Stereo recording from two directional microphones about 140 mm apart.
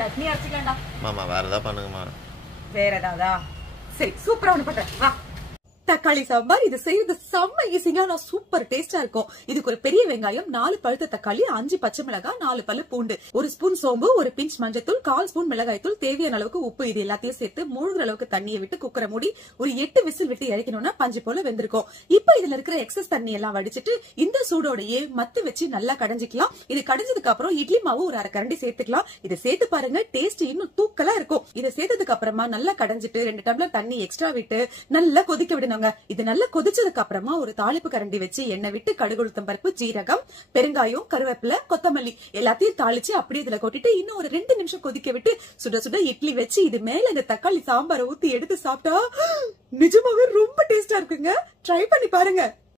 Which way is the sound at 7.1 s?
40° right (ahead or behind).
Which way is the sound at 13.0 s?
35° right (ahead or behind).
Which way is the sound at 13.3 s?
20° right (ahead or behind).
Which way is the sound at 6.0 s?
20° right (ahead or behind).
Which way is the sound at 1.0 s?
10° right (ahead or behind).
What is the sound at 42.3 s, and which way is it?
Speech, 20° right (ahead or behind).